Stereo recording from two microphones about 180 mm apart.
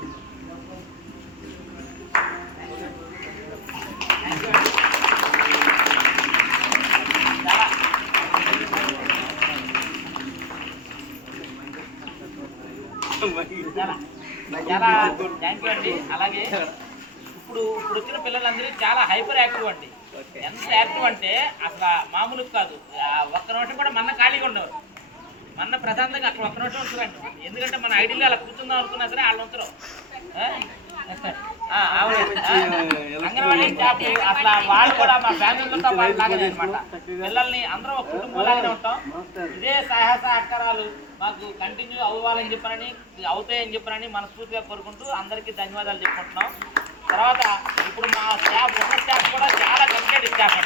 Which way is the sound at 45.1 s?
15° right (ahead or behind).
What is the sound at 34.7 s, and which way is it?
A man's voice, 20° right (ahead or behind).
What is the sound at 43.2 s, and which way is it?
A man's voice, 5° right (ahead or behind).